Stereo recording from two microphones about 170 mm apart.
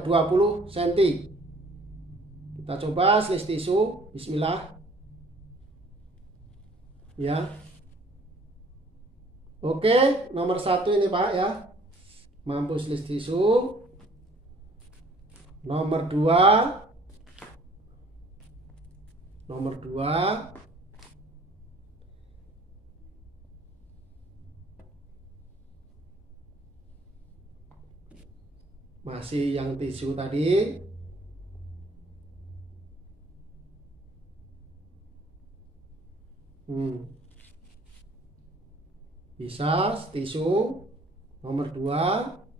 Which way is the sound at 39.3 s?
35° right (ahead or behind).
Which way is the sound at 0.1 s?
30° right (ahead or behind).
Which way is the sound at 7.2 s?
35° right (ahead or behind).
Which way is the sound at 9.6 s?
35° right (ahead or behind).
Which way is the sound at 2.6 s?
35° right (ahead or behind).